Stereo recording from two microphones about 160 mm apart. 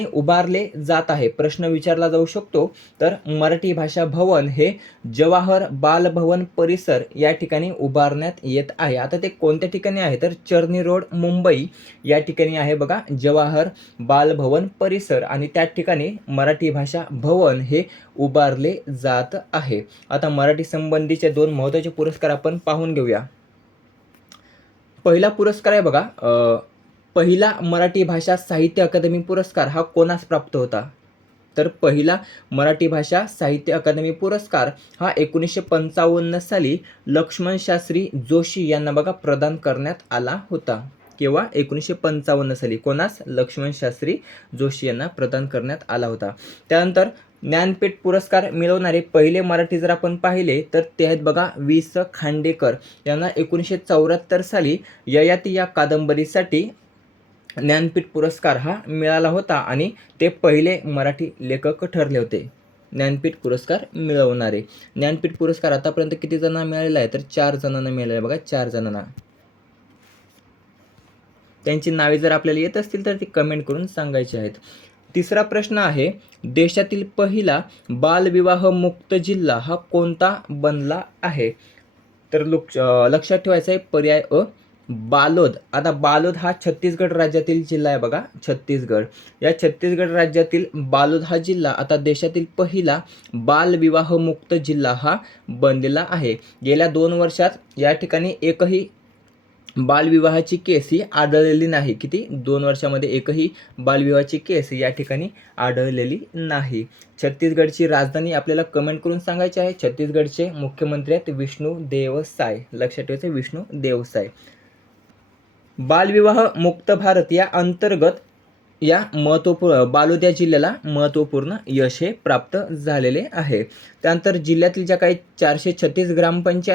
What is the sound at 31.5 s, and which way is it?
Speech, 30° left (ahead or behind).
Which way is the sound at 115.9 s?
20° left (ahead or behind).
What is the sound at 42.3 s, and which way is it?
Speech, 20° left (ahead or behind).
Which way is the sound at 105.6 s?
15° left (ahead or behind).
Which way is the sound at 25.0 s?
25° left (ahead or behind).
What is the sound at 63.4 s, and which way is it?
Speech, 30° left (ahead or behind).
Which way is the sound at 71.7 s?
25° left (ahead or behind).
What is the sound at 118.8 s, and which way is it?
Speech, 30° left (ahead or behind).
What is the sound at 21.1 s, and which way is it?
Speech, 10° left (ahead or behind).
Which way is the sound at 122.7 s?
25° left (ahead or behind).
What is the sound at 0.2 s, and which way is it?
Speech, 20° left (ahead or behind).